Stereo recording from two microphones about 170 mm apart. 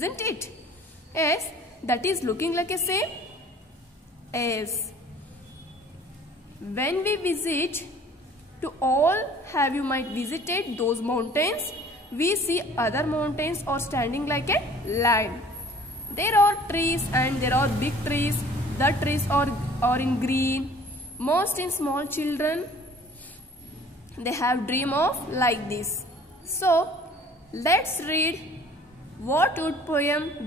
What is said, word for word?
isn't it? S, that is looking like a same S. When we visit to all, have you might visited those mountains, we see other mountains are standing like a line. There are trees and there are big trees. The trees are, are in green. Most in small children, they have dream of like this. So let's read what would poem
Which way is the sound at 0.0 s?
15° left (ahead or behind).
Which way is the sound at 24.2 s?
15° left (ahead or behind).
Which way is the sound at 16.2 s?
15° left (ahead or behind).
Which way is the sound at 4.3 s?
20° left (ahead or behind).